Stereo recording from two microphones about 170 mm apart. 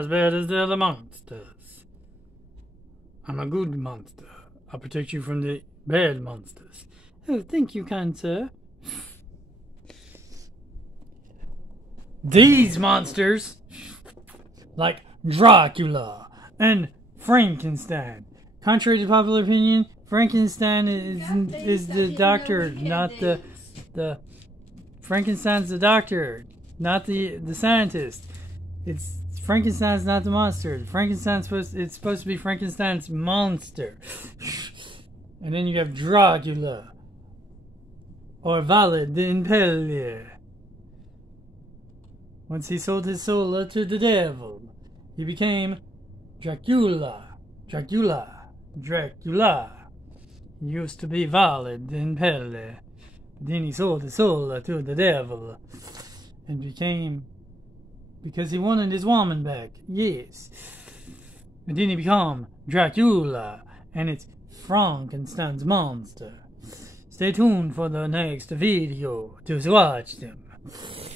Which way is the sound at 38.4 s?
25° right (ahead or behind).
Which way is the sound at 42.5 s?
15° right (ahead or behind).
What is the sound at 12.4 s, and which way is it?
Speech, 10° right (ahead or behind).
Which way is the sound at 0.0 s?
10° right (ahead or behind).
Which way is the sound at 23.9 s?
10° right (ahead or behind).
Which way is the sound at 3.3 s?
5° right (ahead or behind).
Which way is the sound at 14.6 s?
30° right (ahead or behind).